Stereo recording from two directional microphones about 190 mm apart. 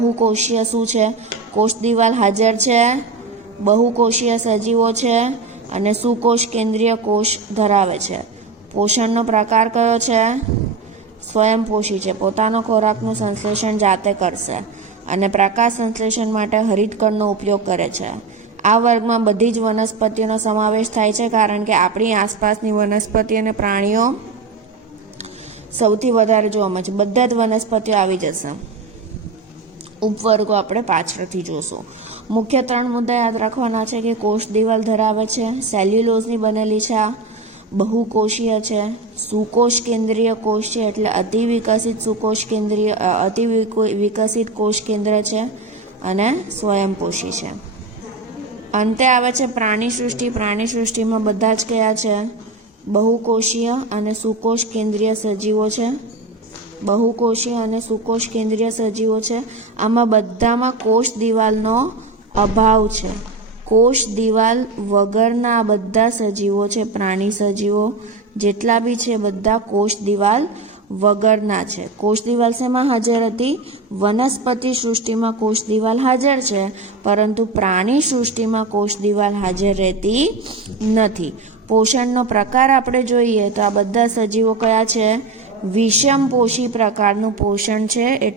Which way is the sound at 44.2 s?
40° right (ahead or behind).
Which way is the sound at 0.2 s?
35° right (ahead or behind).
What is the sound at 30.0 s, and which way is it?
A woman's voice, 30° right (ahead or behind).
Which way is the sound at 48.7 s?
40° right (ahead or behind).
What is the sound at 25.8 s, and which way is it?
A woman's voice, 35° right (ahead or behind).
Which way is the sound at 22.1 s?
45° right (ahead or behind).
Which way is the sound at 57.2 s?
30° right (ahead or behind).